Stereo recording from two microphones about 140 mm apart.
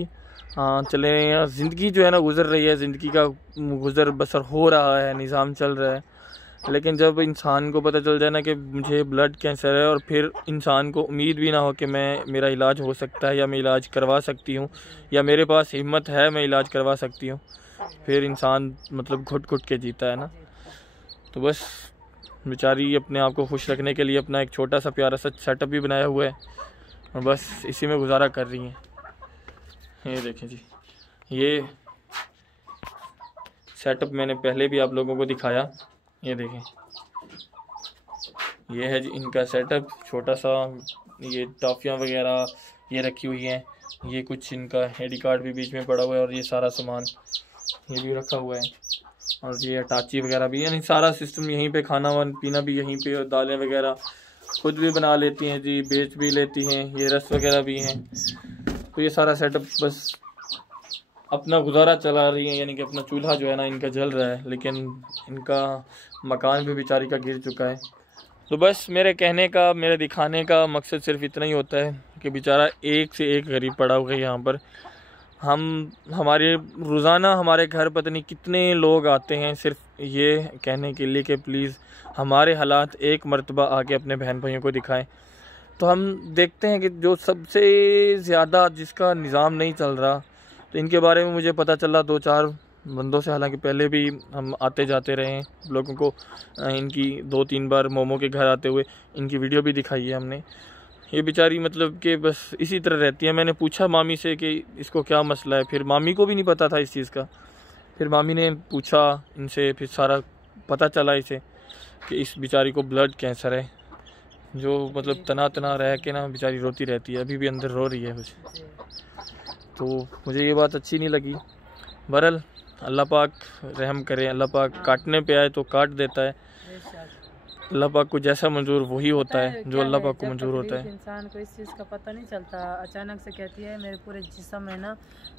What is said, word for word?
हाँ चले, यहाँ ज़िंदगी जो है ना गुज़र रही है, ज़िंदगी का गुज़र बसर हो रहा है, निज़ाम चल रहा है। लेकिन जब इंसान को पता चल जाए ना कि मुझे ब्लड कैंसर है और फिर इंसान को उम्मीद भी ना हो कि मैं मेरा इलाज हो सकता है या मैं इलाज करवा सकती हूँ या मेरे पास हिम्मत है मैं इलाज करवा सकती हूँ, फिर इंसान मतलब घुट घुट के जीता है ना। तो बस बेचारी अपने आप को खुश रखने के लिए अपना एक छोटा सा प्यारा सा सेटअप भी बनाया हुआ है और बस इसी में गुजारा कर रही हैं। ये देखें जी, ये सेटअप मैंने पहले भी आप लोगों को दिखाया। ये देखें, ये है जी इनका सेटअप छोटा सा। ये टॉफ़ियाँ वगैरह ये रखी हुई हैं, ये कुछ इनका एडी कार्ड भी बीच में पड़ा हुआ है और ये सारा सामान ये भी रखा हुआ है और ये अटाची वगैरह भी, यानी सारा सिस्टम यहीं पे, खाना वाना पीना भी यहीं पे, और दालें वगैरह खुद भी बना लेती हैं जी, बेच भी लेती हैं, ये रस वगैरह भी हैं। तो ये सारा सेटअप बस अपना गुजारा चला रही हैं, यानी कि अपना चूल्हा जो है ना इनका जल रहा है, लेकिन इनका मकान भी बेचारी का गिर चुका है। तो बस मेरे कहने का, मेरे दिखाने का मकसद सिर्फ इतना ही होता है कि बेचारा एक से एक गरीब पड़ा हुआ है यहाँ पर। हम हमारे रोज़ाना हमारे घर पता नहीं कितने लोग आते हैं सिर्फ ये कहने के लिए कि प्लीज़ हमारे हालात एक मर्तबा आके अपने बहन भाइयों को दिखाएं। तो हम देखते हैं कि जो सबसे ज़्यादा जिसका निज़ाम नहीं चल रहा, तो इनके बारे में मुझे पता चला दो चार बंदों से, हालांकि पहले भी हम आते जाते रहे हैं, लोगों को इनकी दो तीन बार मोमो के घर आते हुए इनकी वीडियो भी दिखाई है हमने। ये बेचारी मतलब कि बस इसी तरह रहती है। मैंने पूछा मामी से कि इसको क्या मसला है, फिर मामी को भी नहीं पता था इस चीज़ का। फिर मामी ने पूछा इनसे, फिर सारा पता चला इसे कि इस बेचारी को ब्लड कैंसर है, जो मतलब तना तना रह के ना बेचारी रोती रहती है, अभी भी अंदर रो रही है कुछ। तो मुझे ये बात अच्छी नहीं लगी। बहरहाल अल्लाह पाक रहम करे, अल्लाह पाक काटने पे आए तो काट देता है, अल्लाह पाक को जैसा मंजूर वही होता है जो अल्लाह पाक को मंजूर होता है। इंसान को इस चीज़ का पता नहीं चलता, अचानक से कहती है मेरे पूरे जिस्म में ना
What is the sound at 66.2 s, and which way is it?
Bird, 20° left (ahead or behind).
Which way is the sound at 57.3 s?
5° left (ahead or behind).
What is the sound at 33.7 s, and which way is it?
Speech, 5° left (ahead or behind).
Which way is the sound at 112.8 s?
10° left (ahead or behind).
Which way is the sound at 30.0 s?
5° left (ahead or behind).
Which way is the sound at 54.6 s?
25° left (ahead or behind).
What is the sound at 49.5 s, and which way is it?
Speech, 25° left (ahead or behind).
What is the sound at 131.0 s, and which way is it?
Speech, 5° right (ahead or behind).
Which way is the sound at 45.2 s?
5° left (ahead or behind).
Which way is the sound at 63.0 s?
15° left (ahead or behind).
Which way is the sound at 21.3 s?
Centre (ahead or behind).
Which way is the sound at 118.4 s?
25° left (ahead or behind).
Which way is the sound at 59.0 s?
25° left (ahead or behind).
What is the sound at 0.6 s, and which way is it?
Speech, 20° left (ahead or behind).